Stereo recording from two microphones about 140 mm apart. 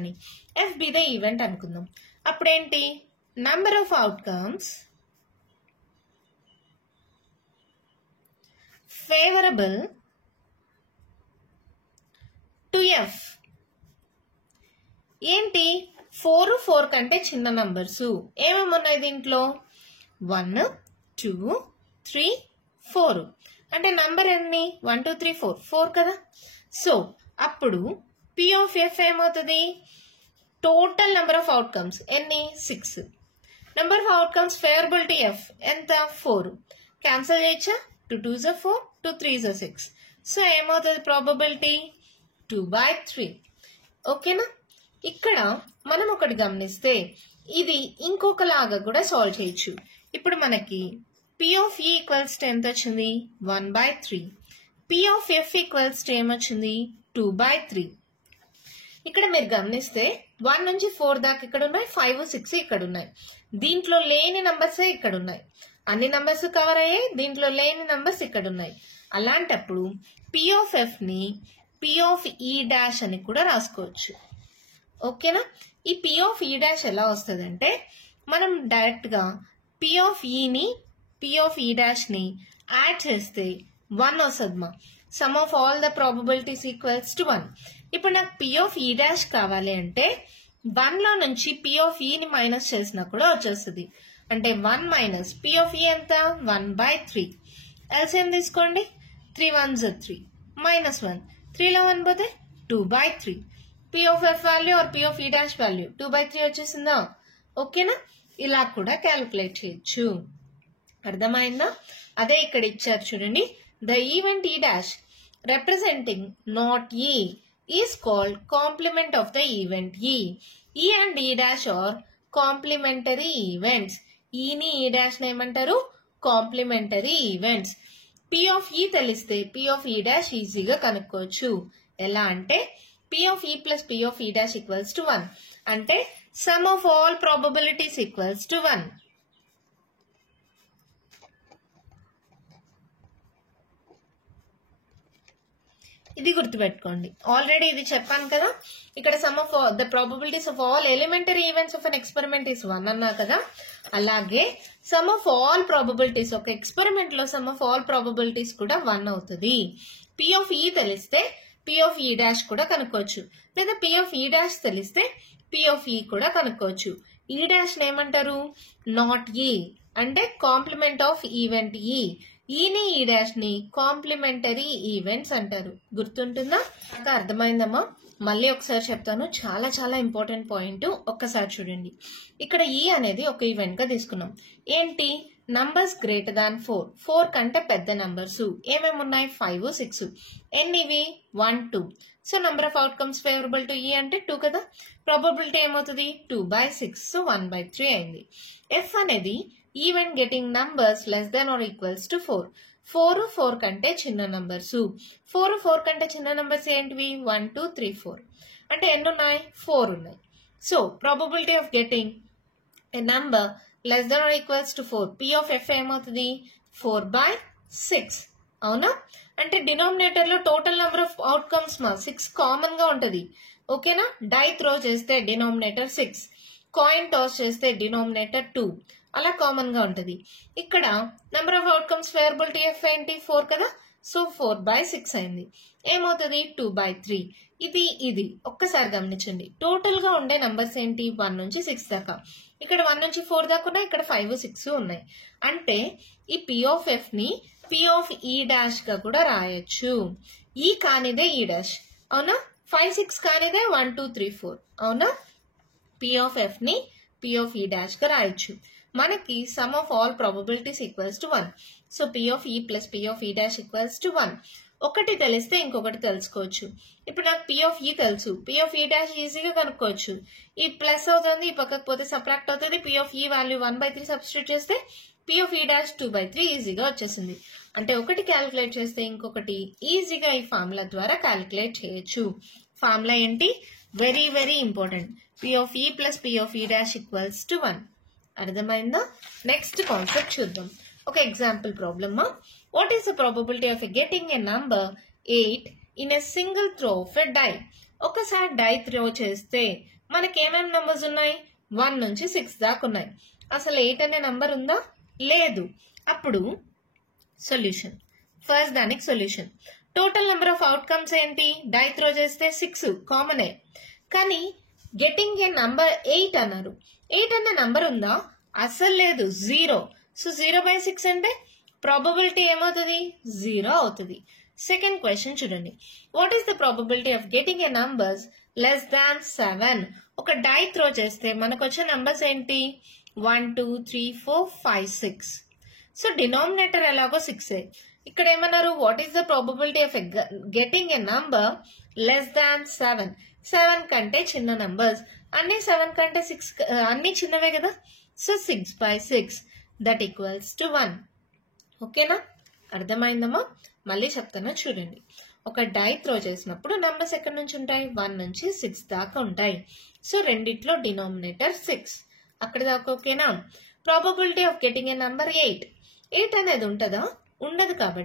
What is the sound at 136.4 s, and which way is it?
A woman's voice, 60° left (ahead or behind).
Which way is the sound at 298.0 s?
50° left (ahead or behind).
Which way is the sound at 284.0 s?
60° left (ahead or behind).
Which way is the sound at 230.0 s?
45° left (ahead or behind).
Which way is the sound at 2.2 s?
55° left (ahead or behind).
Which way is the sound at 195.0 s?
45° left (ahead or behind).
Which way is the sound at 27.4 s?
55° left (ahead or behind).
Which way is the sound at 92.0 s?
50° left (ahead or behind).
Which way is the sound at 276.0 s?
35° left (ahead or behind).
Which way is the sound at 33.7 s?
45° left (ahead or behind).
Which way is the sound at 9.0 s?
55° left (ahead or behind).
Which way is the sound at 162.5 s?
45° left (ahead or behind).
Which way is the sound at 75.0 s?
35° left (ahead or behind).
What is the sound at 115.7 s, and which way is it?
A woman's voice, 45° left (ahead or behind).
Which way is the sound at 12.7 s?
55° left (ahead or behind).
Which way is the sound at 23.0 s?
50° left (ahead or behind).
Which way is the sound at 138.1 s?
50° left (ahead or behind).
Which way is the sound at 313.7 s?
50° left (ahead or behind).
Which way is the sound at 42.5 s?
35° left (ahead or behind).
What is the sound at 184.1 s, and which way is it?
A child's voice, 45° left (ahead or behind).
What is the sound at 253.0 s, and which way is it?
A woman's voice, 40° left (ahead or behind).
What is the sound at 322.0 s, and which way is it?
A woman's voice, 40° left (ahead or behind).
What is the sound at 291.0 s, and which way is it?
A woman's voice, 30° left (ahead or behind).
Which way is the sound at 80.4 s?
50° left (ahead or behind).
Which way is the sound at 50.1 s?
60° left (ahead or behind).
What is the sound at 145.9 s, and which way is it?
A woman's voice, 60° left (ahead or behind).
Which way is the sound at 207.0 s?
40° left (ahead or behind).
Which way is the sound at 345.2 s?
40° left (ahead or behind).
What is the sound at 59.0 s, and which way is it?
A woman's voice, 35° left (ahead or behind).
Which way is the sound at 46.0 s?
35° left (ahead or behind).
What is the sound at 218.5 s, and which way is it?
A woman's voice, 45° left (ahead or behind).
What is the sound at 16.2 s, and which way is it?
A woman's voice, 50° left (ahead or behind).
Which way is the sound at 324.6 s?
55° left (ahead or behind).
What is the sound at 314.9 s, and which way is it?
A woman's voice, 35° left (ahead or behind).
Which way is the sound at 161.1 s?
35° left (ahead or behind).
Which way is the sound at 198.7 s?
50° left (ahead or behind).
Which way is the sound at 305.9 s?
65° left (ahead or behind).